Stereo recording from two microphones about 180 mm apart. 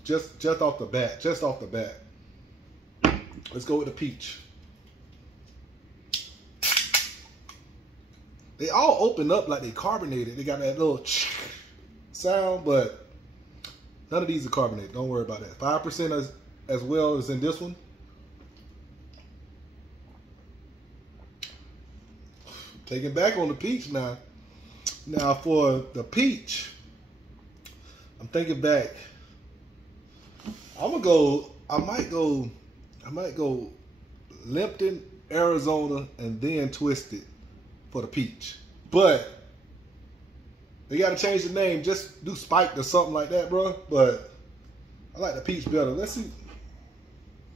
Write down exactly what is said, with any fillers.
Just, just off the bat, just off the bat. Let's go with the peach. They all open up like they carbonated. They got that little sound, but none of these are carbonated. Don't worry about that. five percent as, as well as in this one. Taking back on the peach now. Now for the peach, I'm thinking back. I'm gonna go, I might go, I might go Lipton, Arizona, and then Twisted for the peach. But they gotta change the name. Just do Spiked or something like that, bro. But I like the peach better. Let's see.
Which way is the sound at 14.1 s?
35° left (ahead or behind).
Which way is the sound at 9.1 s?
35° left (ahead or behind).